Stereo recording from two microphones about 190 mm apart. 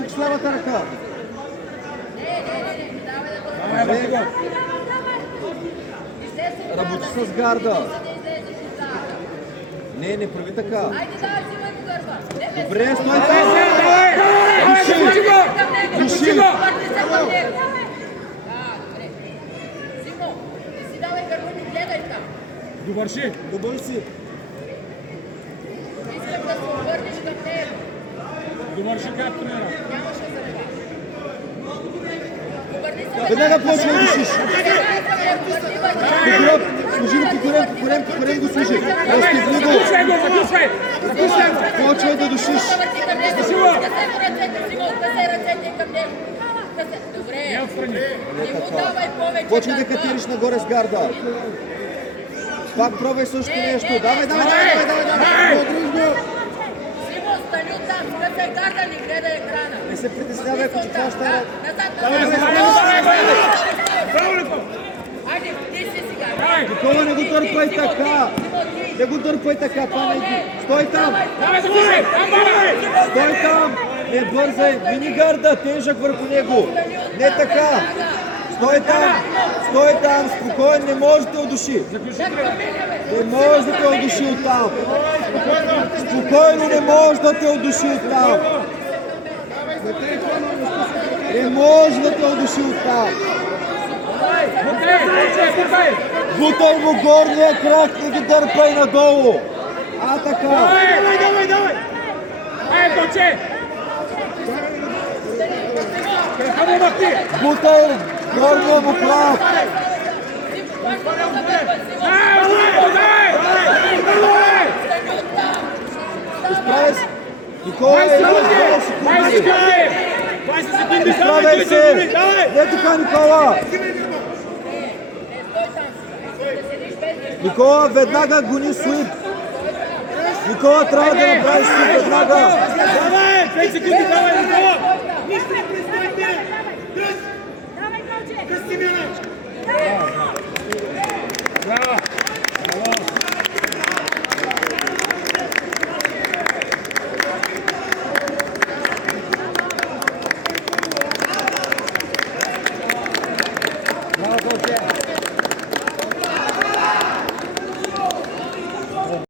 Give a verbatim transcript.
Работи с гарда. Не, не прави така. Добре, стой там. Души. Души. Довърши. Добър си. Искам да се обърнеш към него. Довърши как тренера. Нямаше за това. Веднага почва да душиш. Кукурен, служи го кукурен, кукурен, кукурен го служи. Разтегни го. Почва да душиш. Добре. Почва да катириш нагоре с гарда. Пак пробвай също нещо. Давай, давай, давай, давай, давай. Симо, стани оттам. Скъсай гарда ни, гледай екрана. Не се притеснявай, ако ти това ще е. Давай, давай, давай. Айде, ти си сега. Никола, не го търпай така. Не го търпай така, това не иди. Стой там. Стой там. Не бързай. Мини гарда, тежък върху него. Не така. Стой там. Стой там. Спокоен, не може да те удуши. Не може да те удуши оттам. Спокойно, не може да те удуши оттам. Не може да те удуши оттам. Бутай му горния крак и ги дърпай надолу. А така. Давай, давай, давай. Ай, точе. Бутай горния му крак. Изправяй се. Никола, изправяй се. Не така, Никола. Никола, веднага гони свип. Никола, трябва да направиш свип веднага. Давай, пет секунди, давай, Никола. Нищо не представите. Дръз. Давай, Кълче. Дръз си мина. Браво. Браво. Браво, Кълче.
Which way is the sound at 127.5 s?
25° left (ahead or behind).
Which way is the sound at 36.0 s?
80° left.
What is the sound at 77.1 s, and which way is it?
A man's voice, 40° left (ahead or behind).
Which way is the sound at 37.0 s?
90° left.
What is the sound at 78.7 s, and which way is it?
A man's voice, 65° left (ahead or behind).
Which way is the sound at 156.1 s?
50° left (ahead or behind).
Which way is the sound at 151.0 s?
90° left.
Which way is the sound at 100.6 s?
70° left (ahead or behind).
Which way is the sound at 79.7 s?
35° left (ahead or behind).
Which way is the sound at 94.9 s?
60° left (ahead or behind).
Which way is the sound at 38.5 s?
85° left.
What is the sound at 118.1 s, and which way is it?
A man's voice, 65° left (ahead or behind).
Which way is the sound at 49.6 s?
90° left.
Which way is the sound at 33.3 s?
75° left (ahead or behind).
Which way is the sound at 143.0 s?
60° left (ahead or behind).